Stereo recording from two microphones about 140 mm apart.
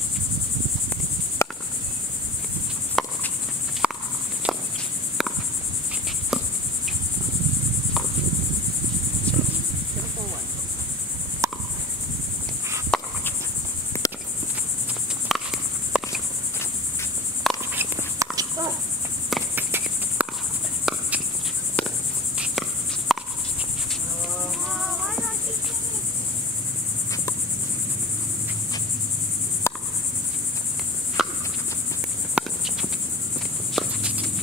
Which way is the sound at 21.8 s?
10° left (ahead or behind).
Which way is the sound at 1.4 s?
20° left (ahead or behind).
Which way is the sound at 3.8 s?
10° right (ahead or behind).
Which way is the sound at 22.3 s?
5° right (ahead or behind).